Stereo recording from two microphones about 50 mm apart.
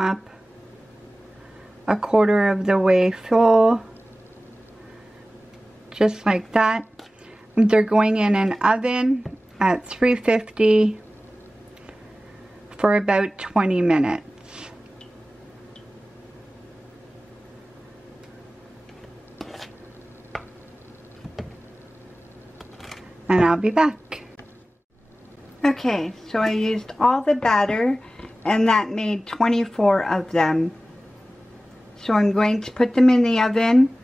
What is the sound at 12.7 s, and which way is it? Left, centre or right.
Speech, centre.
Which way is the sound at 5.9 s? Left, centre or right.
Centre.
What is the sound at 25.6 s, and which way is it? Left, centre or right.
A woman's voice, centre.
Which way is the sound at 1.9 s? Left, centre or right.
Centre.